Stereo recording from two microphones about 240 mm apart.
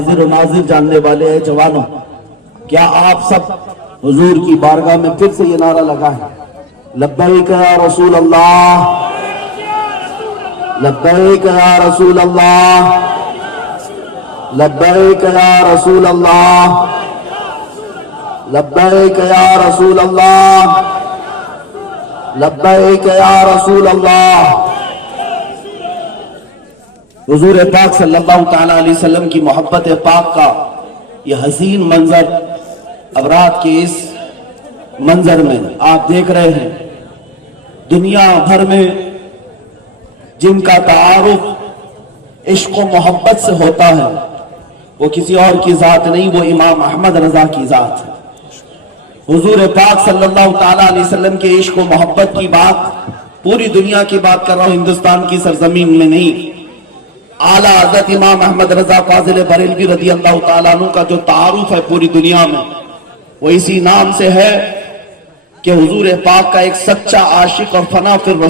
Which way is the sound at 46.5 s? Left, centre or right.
Right.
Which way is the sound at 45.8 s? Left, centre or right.
Right.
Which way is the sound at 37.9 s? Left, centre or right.
Right.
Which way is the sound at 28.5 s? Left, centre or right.
Right.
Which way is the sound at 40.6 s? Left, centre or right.
Right.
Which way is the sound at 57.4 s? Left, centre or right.
Right.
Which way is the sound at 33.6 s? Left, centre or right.
Right.